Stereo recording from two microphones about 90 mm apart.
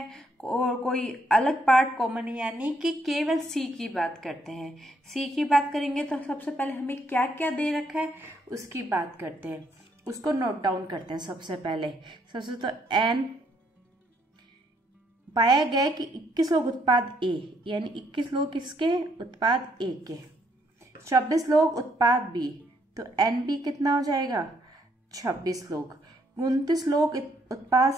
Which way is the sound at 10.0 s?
40° right (ahead or behind).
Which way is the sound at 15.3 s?
55° right (ahead or behind).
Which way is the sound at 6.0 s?
15° left (ahead or behind).